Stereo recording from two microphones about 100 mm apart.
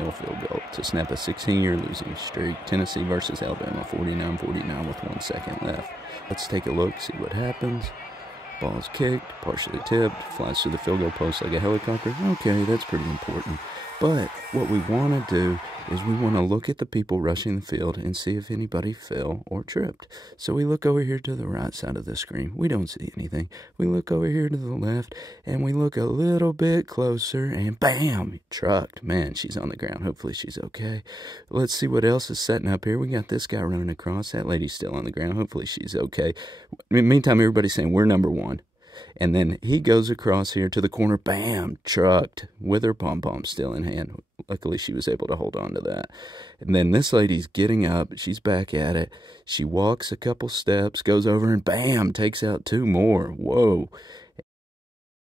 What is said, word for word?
field goal to snap a sixteen-year losing streak. Tennessee versus Alabama, forty-nine forty-nine with one second left. Let's take a look, see what happens. Ball's kicked, partially tipped, flies to the field goal post like a helicopter. Okay, that's pretty important. But what we want to do is we want to look at the people rushing the field and see if anybody fell or tripped. So we look over here to the right side of the screen. We don't see anything. We look over here to the left, and we look a little bit closer, and bam, trucked. Man, she's on the ground. Hopefully she's okay. Let's see what else is setting up here. We got this guy running across. That lady's still on the ground. Hopefully she's okay. Meantime, everybody's saying we're number one. And then he goes across here to the corner, bam, trucked, with her pom-pom still in hand. Luckily, she was able to hold on to that. And then this lady's getting up. She's back at it. She walks a couple steps, goes over, and bam, takes out two more. Whoa.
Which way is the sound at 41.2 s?
45° right (ahead or behind).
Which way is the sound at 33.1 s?
45° right (ahead or behind).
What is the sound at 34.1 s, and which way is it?
Speech, 50° right (ahead or behind).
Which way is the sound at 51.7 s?
45° right (ahead or behind).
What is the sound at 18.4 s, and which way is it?
Speech, 50° right (ahead or behind).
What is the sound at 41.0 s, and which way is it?
Speech, 30° right (ahead or behind).